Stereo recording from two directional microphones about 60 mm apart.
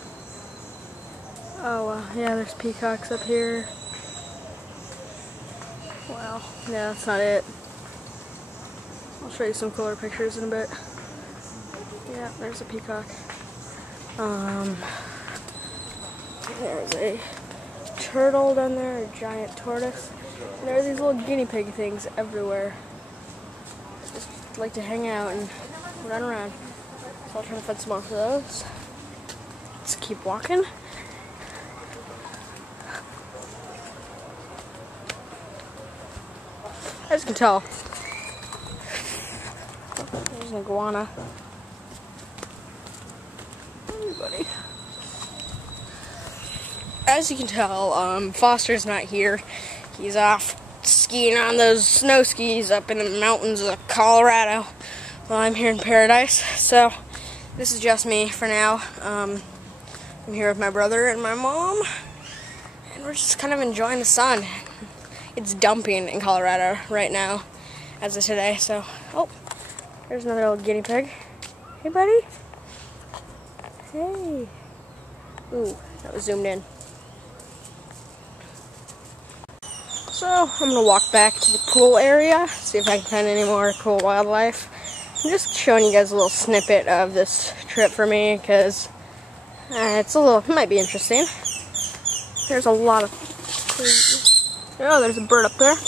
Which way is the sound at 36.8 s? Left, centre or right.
Centre.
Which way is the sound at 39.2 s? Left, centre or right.
Left.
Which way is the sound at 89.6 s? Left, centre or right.
Centre.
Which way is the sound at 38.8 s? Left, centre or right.
Centre.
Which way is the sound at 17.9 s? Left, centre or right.
Centre.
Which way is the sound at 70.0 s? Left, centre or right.
Centre.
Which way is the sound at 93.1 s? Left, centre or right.
Centre.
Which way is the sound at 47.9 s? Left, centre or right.
Centre.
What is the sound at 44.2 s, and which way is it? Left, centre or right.
Speech, centre.